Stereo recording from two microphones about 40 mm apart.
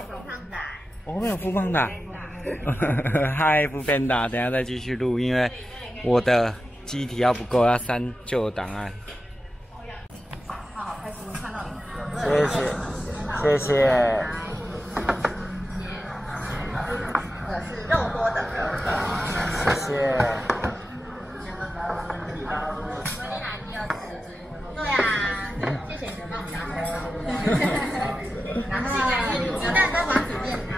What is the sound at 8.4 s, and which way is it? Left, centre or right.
Speech, centre.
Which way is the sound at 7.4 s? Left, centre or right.
Left.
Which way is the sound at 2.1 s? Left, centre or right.
Left.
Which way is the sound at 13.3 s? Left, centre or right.
Left.